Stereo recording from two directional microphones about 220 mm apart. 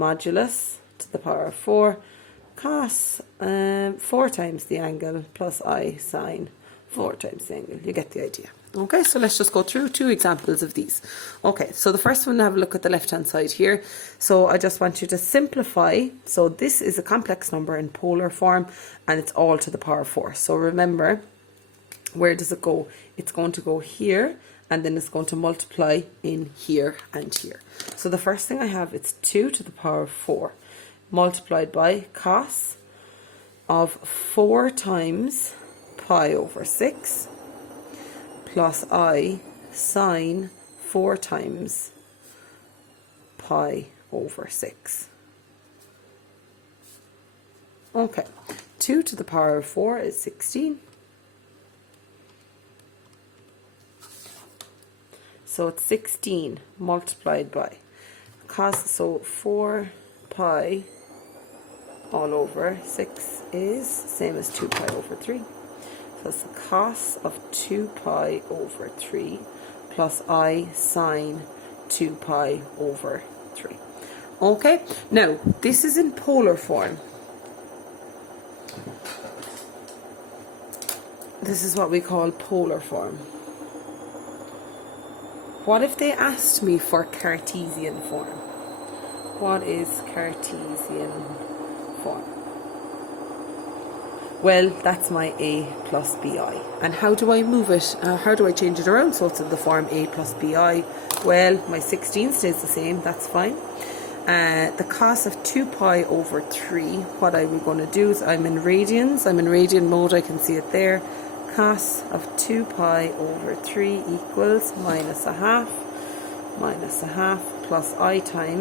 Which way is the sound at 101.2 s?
45° left (ahead or behind).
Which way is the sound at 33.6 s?
40° left (ahead or behind).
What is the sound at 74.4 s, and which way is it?
A woman's voice, 50° left (ahead or behind).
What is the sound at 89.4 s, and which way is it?
Speech, 35° left (ahead or behind).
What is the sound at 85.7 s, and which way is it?
Speech, 35° left (ahead or behind).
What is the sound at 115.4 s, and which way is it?
Speech, 40° left (ahead or behind).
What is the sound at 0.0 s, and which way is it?
Speech, 35° left (ahead or behind).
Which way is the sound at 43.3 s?
45° left (ahead or behind).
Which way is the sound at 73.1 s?
40° left (ahead or behind).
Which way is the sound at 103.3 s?
45° left (ahead or behind).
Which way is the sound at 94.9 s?
35° left (ahead or behind).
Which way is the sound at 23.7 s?
40° left (ahead or behind).